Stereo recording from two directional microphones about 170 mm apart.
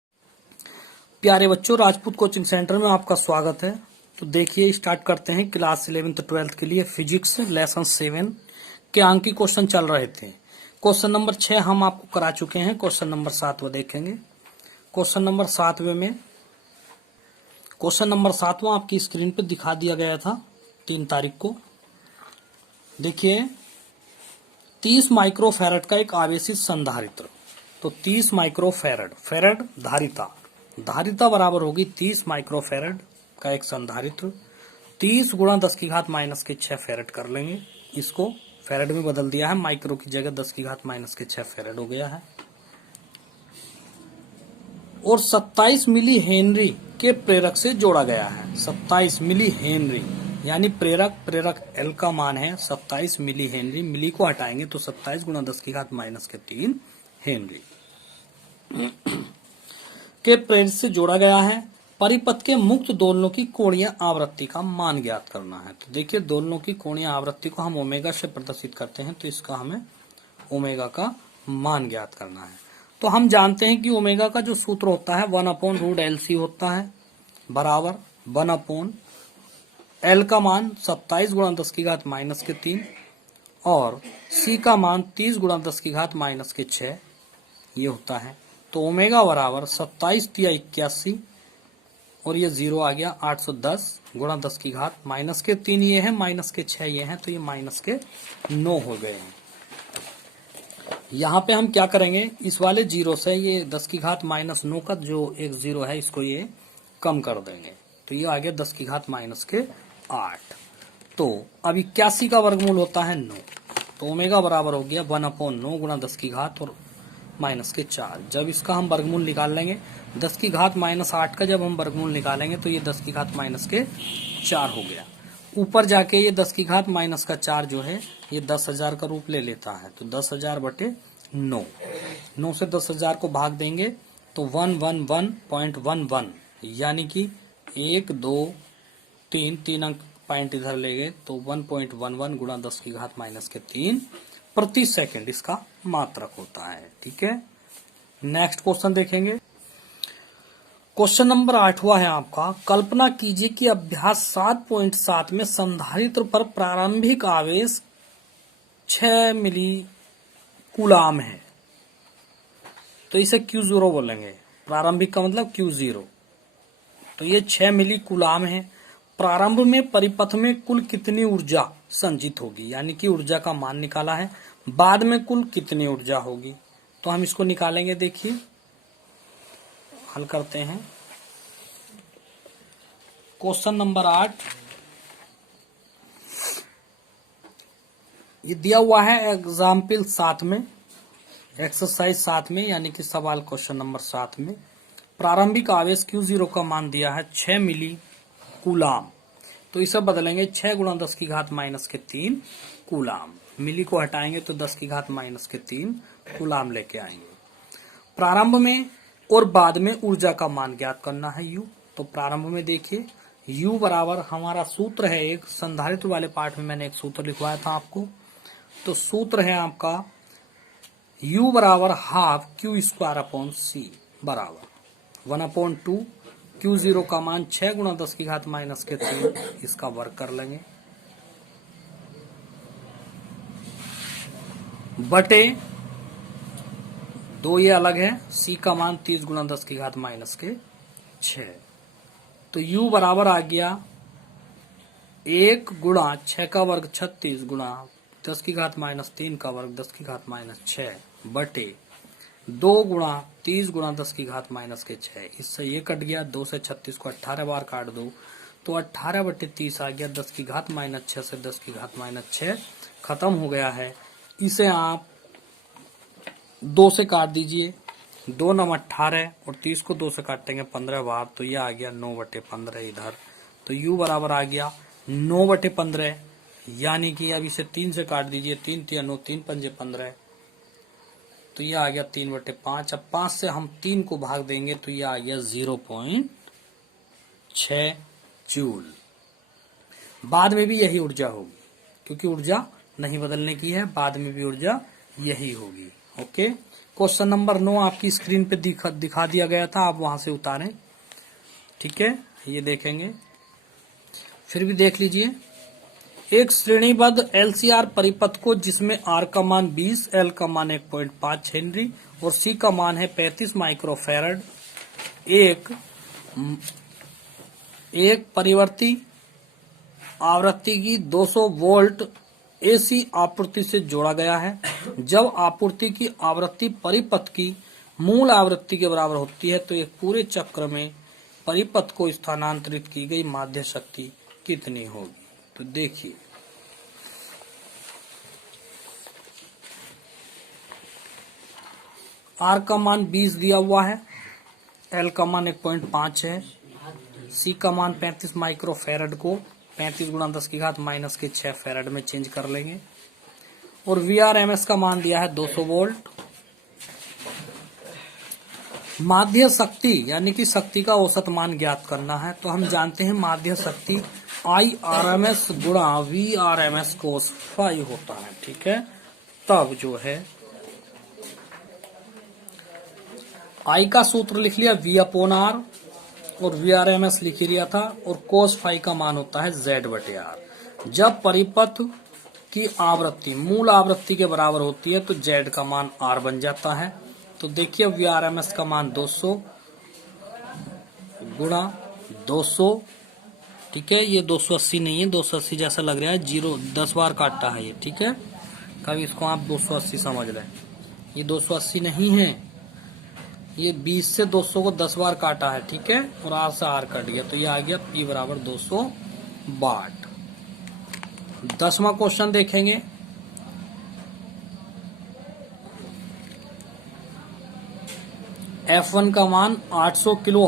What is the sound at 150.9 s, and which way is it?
Speech, 20° left (ahead or behind).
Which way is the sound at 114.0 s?
20° left (ahead or behind).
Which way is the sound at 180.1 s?
20° left (ahead or behind).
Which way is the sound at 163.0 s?
15° left (ahead or behind).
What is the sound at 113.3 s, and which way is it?
Crumpling, 55° left (ahead or behind).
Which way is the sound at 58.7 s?
30° left (ahead or behind).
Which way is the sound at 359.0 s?
20° left (ahead or behind).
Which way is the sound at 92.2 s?
20° left (ahead or behind).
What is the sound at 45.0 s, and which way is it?
Speech, 25° left (ahead or behind).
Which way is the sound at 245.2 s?
20° left (ahead or behind).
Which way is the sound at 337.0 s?
20° left (ahead or behind).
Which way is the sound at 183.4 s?
40° left (ahead or behind).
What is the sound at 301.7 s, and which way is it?
Speech, 15° left (ahead or behind).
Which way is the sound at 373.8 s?
20° left (ahead or behind).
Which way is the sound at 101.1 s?
25° left (ahead or behind).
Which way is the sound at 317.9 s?
20° left (ahead or behind).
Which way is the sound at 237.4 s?
20° left (ahead or behind).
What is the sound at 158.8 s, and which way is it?
Speech, 20° left (ahead or behind).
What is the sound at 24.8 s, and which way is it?
Speech, 25° left (ahead or behind).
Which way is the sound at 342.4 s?
20° left (ahead or behind).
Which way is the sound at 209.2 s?
20° left (ahead or behind).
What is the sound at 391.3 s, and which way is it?
Speech, 20° left (ahead or behind).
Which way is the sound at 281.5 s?
20° left (ahead or behind).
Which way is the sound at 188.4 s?
20° left (ahead or behind).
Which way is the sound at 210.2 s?
15° left (ahead or behind).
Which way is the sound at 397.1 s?
40° left (ahead or behind).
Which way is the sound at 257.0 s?
20° left (ahead or behind).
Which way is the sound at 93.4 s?
20° left (ahead or behind).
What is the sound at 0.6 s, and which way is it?
Speech, 20° left (ahead or behind).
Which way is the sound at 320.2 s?
20° left (ahead or behind).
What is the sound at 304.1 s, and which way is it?
Speech, 20° left (ahead or behind).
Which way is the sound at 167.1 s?
15° left (ahead or behind).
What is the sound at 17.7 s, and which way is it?
Speech, 20° left (ahead or behind).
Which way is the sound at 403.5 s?
20° left (ahead or behind).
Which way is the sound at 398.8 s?
10° left (ahead or behind).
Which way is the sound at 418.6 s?
20° left (ahead or behind).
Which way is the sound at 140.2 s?
25° left (ahead or behind).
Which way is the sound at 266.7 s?
25° left (ahead or behind).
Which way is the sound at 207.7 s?
20° left (ahead or behind).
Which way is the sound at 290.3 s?
20° left (ahead or behind).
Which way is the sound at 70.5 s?
20° left (ahead or behind).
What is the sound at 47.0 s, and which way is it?
Speech, 25° left (ahead or behind).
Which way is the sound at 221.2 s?
20° left (ahead or behind).